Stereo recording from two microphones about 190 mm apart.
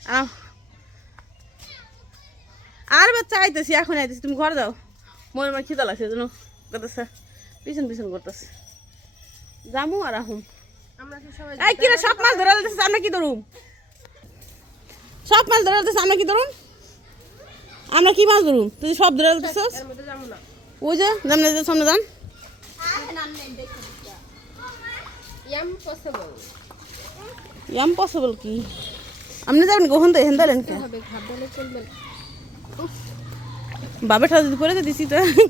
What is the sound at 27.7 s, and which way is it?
Speech, 30° right (ahead or behind).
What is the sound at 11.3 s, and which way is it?
A woman's voice, 10° right (ahead or behind).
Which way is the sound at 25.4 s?
25° left (ahead or behind).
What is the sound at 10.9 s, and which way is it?
Speech, centre (ahead or behind).